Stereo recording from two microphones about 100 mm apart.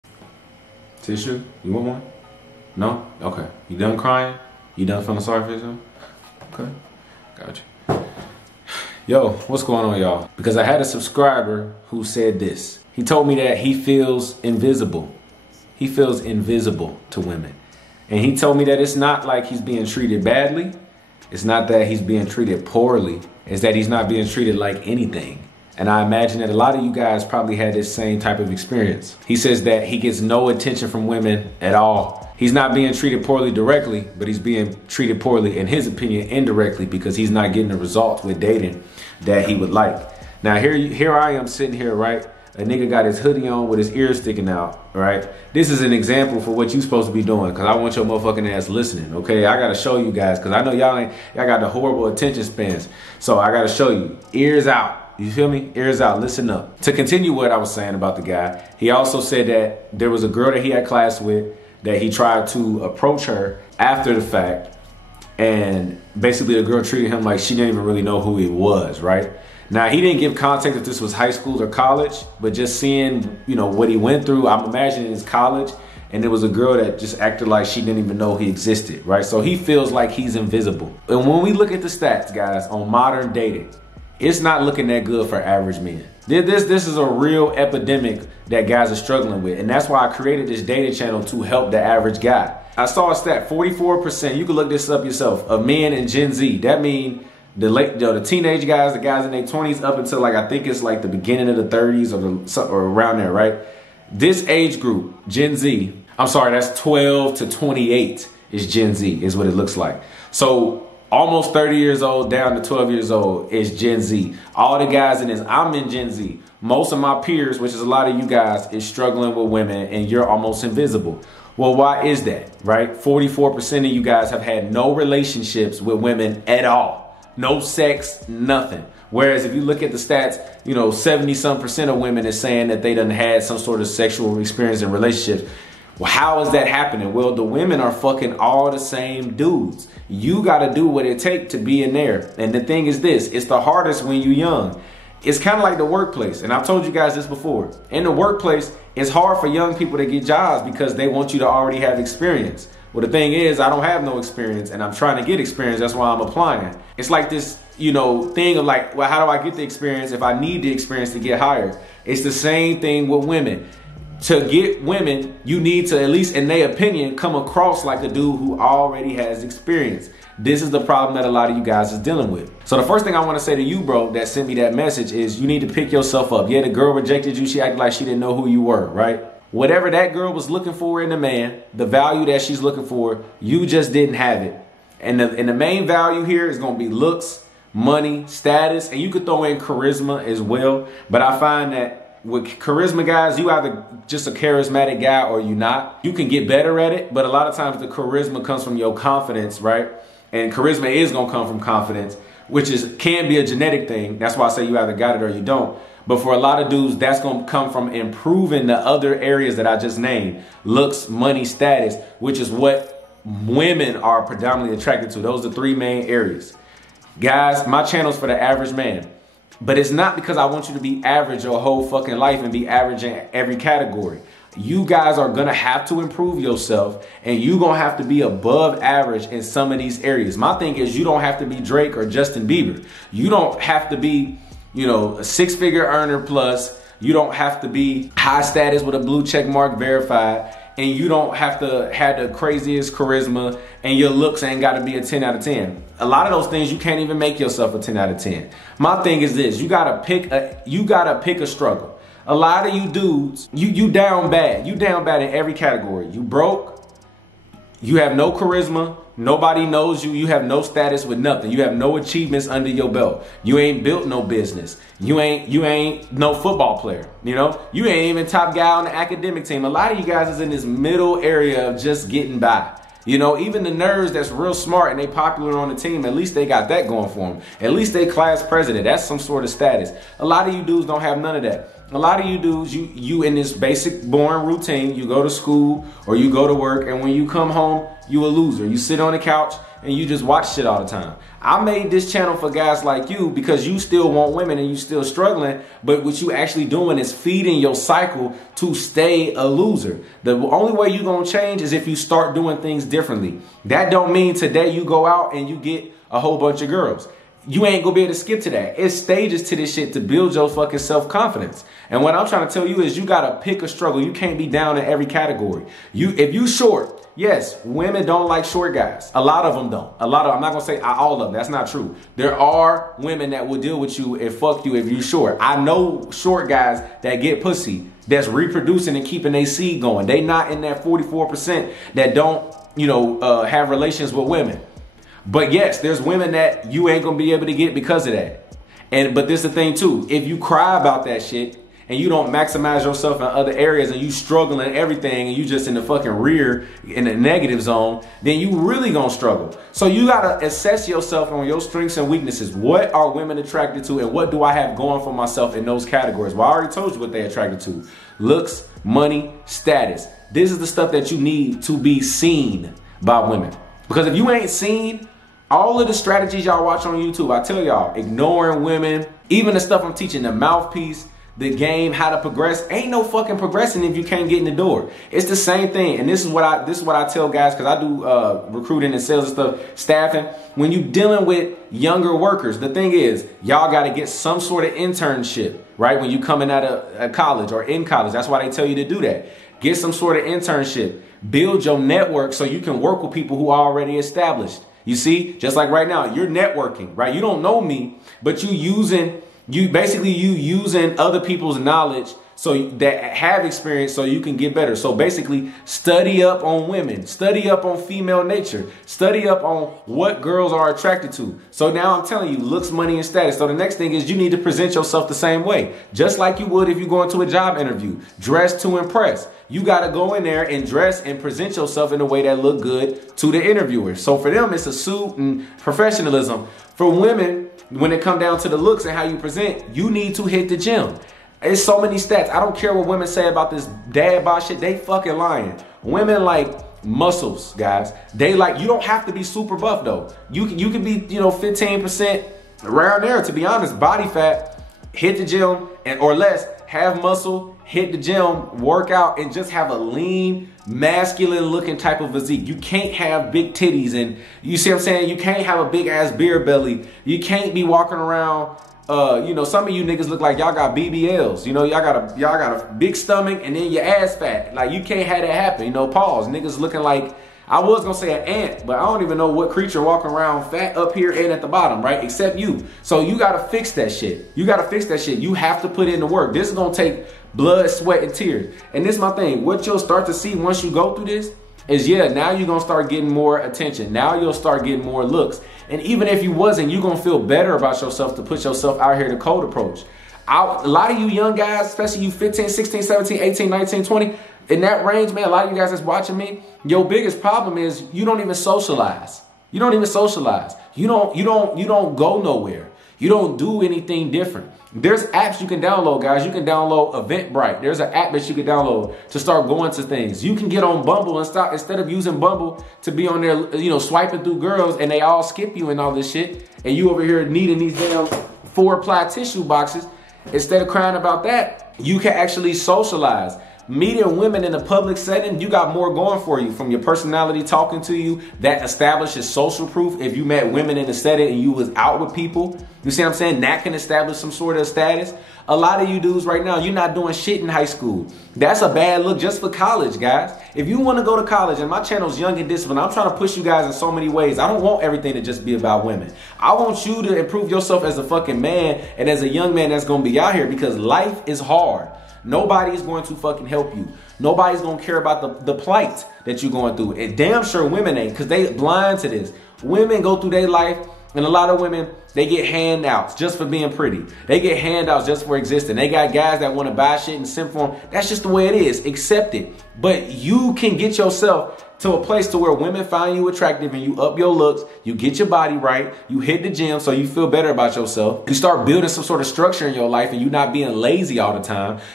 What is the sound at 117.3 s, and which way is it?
Speech, 10° right (ahead or behind).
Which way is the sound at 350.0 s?
5° right (ahead or behind).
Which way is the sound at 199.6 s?
5° left (ahead or behind).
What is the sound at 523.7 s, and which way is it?
Speech, centre (ahead or behind).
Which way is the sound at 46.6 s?
10° right (ahead or behind).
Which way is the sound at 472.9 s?
5° right (ahead or behind).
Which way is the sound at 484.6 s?
5° right (ahead or behind).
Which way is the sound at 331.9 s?
Centre (ahead or behind).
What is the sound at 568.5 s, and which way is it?
A man's voice, 5° right (ahead or behind).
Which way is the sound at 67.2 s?
5° right (ahead or behind).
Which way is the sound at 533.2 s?
5° right (ahead or behind).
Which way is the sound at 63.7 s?
5° right (ahead or behind).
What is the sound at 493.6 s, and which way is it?
Speech, 5° right (ahead or behind).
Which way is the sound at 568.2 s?
15° right (ahead or behind).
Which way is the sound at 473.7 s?
15° right (ahead or behind).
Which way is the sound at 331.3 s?
15° right (ahead or behind).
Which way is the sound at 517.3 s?
15° right (ahead or behind).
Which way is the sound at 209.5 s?
10° right (ahead or behind).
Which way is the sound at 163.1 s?
Centre (ahead or behind).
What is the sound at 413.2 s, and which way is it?
Speech, 5° right (ahead or behind).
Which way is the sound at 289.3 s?
5° right (ahead or behind).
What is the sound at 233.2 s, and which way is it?
Speech, centre (ahead or behind).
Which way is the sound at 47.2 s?
Centre (ahead or behind).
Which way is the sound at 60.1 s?
Centre (ahead or behind).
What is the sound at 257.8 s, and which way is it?
Speech, centre (ahead or behind).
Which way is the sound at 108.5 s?
10° right (ahead or behind).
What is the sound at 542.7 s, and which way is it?
Speech, 5° right (ahead or behind).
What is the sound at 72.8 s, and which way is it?
A man's voice, 15° right (ahead or behind).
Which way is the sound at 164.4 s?
5° right (ahead or behind).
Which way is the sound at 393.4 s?
5° right (ahead or behind).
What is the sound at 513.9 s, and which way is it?
Speech, 15° right (ahead or behind).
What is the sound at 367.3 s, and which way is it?
Speech, centre (ahead or behind).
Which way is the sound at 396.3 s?
Centre (ahead or behind).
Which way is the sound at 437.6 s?
5° right (ahead or behind).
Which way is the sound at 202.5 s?
Centre (ahead or behind).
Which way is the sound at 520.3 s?
15° right (ahead or behind).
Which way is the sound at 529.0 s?
5° right (ahead or behind).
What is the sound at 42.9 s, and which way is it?
Speech, 15° right (ahead or behind).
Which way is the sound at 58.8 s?
5° right (ahead or behind).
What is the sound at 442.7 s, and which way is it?
Speech, centre (ahead or behind).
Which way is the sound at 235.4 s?
15° right (ahead or behind).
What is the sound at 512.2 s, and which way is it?
Speech, 5° right (ahead or behind).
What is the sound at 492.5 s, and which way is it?
Speech, 5° right (ahead or behind).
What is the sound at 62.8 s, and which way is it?
Speech, 10° left (ahead or behind).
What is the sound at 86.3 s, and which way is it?
A man's voice, centre (ahead or behind).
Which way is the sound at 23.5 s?
5° right (ahead or behind).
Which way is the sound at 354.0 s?
Centre (ahead or behind).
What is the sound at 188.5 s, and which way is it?
Speech, 15° right (ahead or behind).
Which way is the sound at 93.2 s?
5° right (ahead or behind).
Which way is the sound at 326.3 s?
Centre (ahead or behind).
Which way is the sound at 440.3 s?
5° right (ahead or behind).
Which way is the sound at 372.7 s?
5° right (ahead or behind).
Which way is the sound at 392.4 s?
15° right (ahead or behind).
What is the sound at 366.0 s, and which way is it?
Speech, 15° left (ahead or behind).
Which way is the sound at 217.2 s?
5° right (ahead or behind).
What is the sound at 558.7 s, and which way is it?
A man's voice, 5° right (ahead or behind).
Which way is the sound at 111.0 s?
5° right (ahead or behind).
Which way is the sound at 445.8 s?
Centre (ahead or behind).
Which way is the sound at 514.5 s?
5° right (ahead or behind).